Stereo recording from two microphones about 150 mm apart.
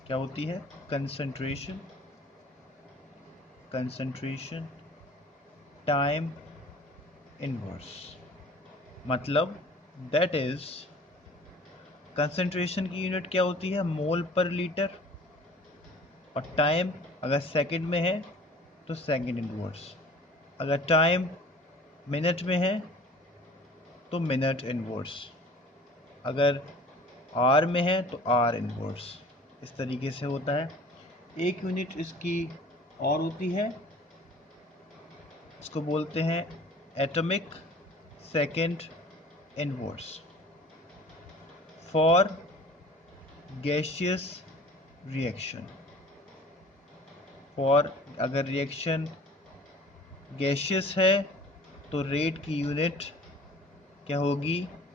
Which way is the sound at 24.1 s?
40° left (ahead or behind).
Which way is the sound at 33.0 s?
75° left (ahead or behind).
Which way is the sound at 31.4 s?
55° left (ahead or behind).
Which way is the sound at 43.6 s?
45° left (ahead or behind).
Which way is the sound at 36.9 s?
45° left (ahead or behind).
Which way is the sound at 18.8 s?
40° left (ahead or behind).